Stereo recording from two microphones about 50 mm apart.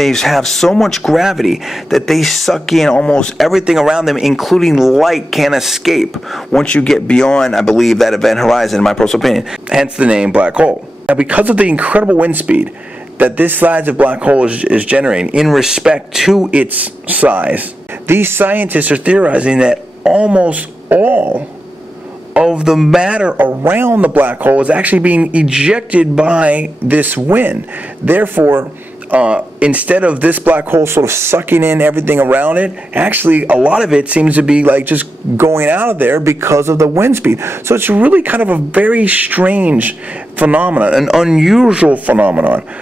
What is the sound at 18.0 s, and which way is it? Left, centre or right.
Speech, right.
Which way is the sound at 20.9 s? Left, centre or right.
Right.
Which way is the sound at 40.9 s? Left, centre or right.
Centre.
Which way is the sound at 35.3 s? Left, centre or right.
Right.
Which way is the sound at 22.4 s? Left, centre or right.
Centre.